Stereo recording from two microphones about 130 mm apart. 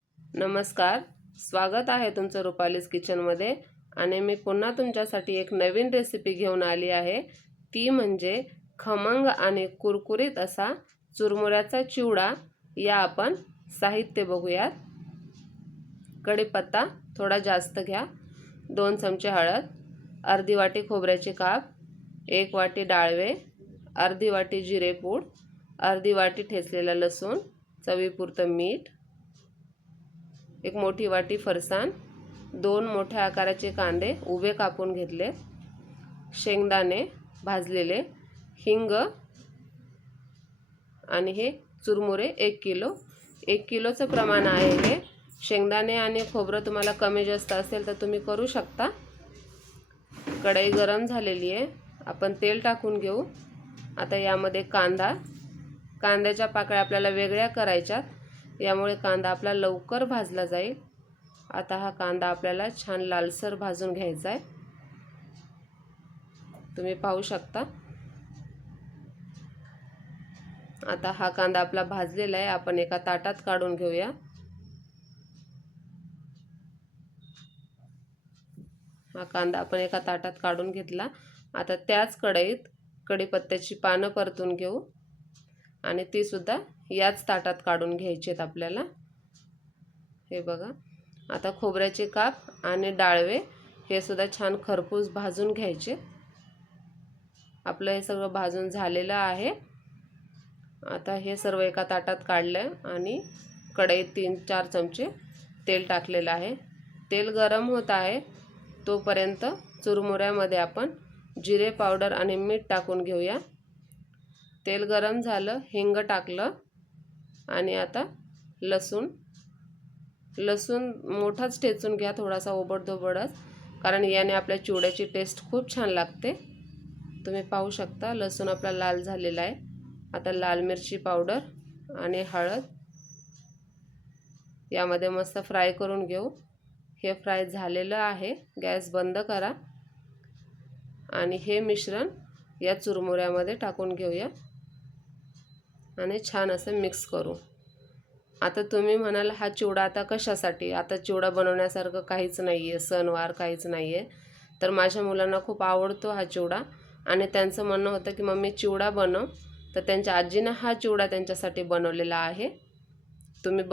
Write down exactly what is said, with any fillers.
नमस्कार, स्वागत आहे तुमचं रुपालीज किचनमध्ये। आणि मी पुन्हा तुमच्यासाठी एक नवीन रेसिपी घेऊन आली आहे। ती म्हणजे खमंग आणि कुरकुरीत असा चुरमुऱ्याचा चिवडा। या आपण साहित्य बघूयात। कढीपत्ता थोडा जास्त घ्या, दोन चमचे हळद, अर्धी वाटी खोबऱ्याचे काप, एक वाटी डाळवे, अर्धी वाटी जिरेपूड, अर्धी वाटी ठेचलेला लसूण, चवीपुरतं मीठ, एक मोठी वाटी फरसाण, दोन मोठ्या आकाराचे कांदे उभे कापून घेतले, शेंगदाणे भाजलेले, हिंग आणि हे चुरमुरे एक किलो एक किलोचं प्रमाण आहे हे। शेंगदाणे आणि खोबरं तुम्हाला कमी जास्त असेल तर तुम्ही करू शकता। कढई गरम झालेली आहे, आपण तेल टाकून घेऊ। आता यामध्ये कांदा, कांद्याच्या पाकळ्या आपल्याला वेगळ्या करायच्यात, यामुळे कांदा आपला लवकर भाजला जाईल। आता हा कांदा आपल्याला छान लालसर भाजून घ्यायचा आहे, तुम्ही पाहू शकता। आता हा कांदा आपला भाजलेला आहे, आपण एका ताटात काढून घेऊया। हा कांदा आपण एका ताटात काढून घेतला। आता त्याच कढईत कढीपत्त्याची पानं परतून घेऊ आणि ती सुद्धा याच ताटात काढून घ्यायची आहेत आपल्याला। हे बघा, आता खोबऱ्याचे काप आणि डाळवे हे सुद्धा छान खरपूस भाजून घ्यायचे। आपलं हे सगळं भाजून झालेलं आहे। आता हे सर्व एका ताटात काढलं आणि कढईत तीन चार चमचे तेल टाकलेलं आहे। तेल गरम होत आहे तोपर्यंत चुरमुऱ्यामध्ये आपण जिरे पावडर आणि मीठ टाकून घेऊया। तेल गरम झालं, हिंग टाकलं आणि आता लसूण लसूण मोठाच ठेचून घ्या, थोडासा ओबडधोबडच, कारण याने आपल्या चिवड्याची टेस्ट खूप छान लागते। तुम्ही पाहू शकता लसूण आपला लाल झालेला आहे। आता लाल मिरची पावडर आणि हळद यामध्ये मस्त फ्राय करून घेऊ। हे फ्राय झालेलं आहे, गॅस बंद करा आणि हे मिश्रण या चुरमुऱ्यामध्ये टाकून घेऊया आणि छान असं मिक्स करू। आता तुम्ही म्हणाल हा चिवडा आता कशासाठी? आता चिवडा बनवण्यासारखं काहीच नाही आहे, सणवार काहीच नाही आहे। तर माझ्या मुलांना खूप आवडतो हा चिवडा आणि त्यांचं म्हणणं होतं की मम्मी चिवडा बनव, तर त्यांच्या आजीनं हा चिवडा त्यांच्यासाठी बनवलेला आहे। तुम्ही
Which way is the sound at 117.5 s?
10° left (ahead or behind).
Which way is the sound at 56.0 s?
10° left (ahead or behind).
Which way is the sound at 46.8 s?
10° left (ahead or behind).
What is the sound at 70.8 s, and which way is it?
Speech, 15° left (ahead or behind).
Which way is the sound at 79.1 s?
10° left (ahead or behind).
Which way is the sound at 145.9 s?
10° left (ahead or behind).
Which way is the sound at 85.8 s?
10° left (ahead or behind).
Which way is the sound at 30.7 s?
10° left (ahead or behind).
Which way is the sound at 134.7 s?
10° left (ahead or behind).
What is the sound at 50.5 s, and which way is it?
A woman's voice, 15° left (ahead or behind).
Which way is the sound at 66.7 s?
10° left (ahead or behind).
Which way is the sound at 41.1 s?
15° left (ahead or behind).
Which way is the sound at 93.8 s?
10° left (ahead or behind).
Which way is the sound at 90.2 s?
10° left (ahead or behind).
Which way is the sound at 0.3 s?
15° left (ahead or behind).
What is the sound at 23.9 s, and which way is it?
A woman's voice, 15° left (ahead or behind).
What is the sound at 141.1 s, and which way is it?
Speech, 10° left (ahead or behind).